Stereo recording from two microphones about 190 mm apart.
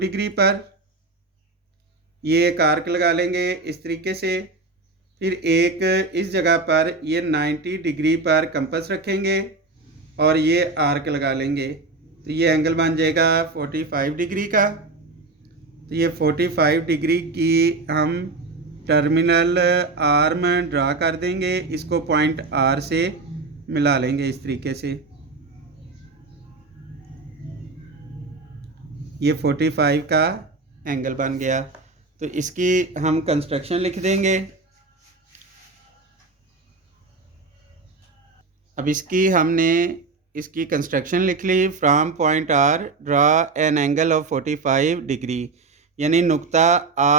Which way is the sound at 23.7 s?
60° right (ahead or behind).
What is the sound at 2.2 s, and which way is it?
Mantra, 55° right (ahead or behind).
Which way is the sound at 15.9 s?
55° right (ahead or behind).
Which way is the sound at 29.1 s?
60° right (ahead or behind).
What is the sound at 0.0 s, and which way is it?
Mantra, 55° right (ahead or behind).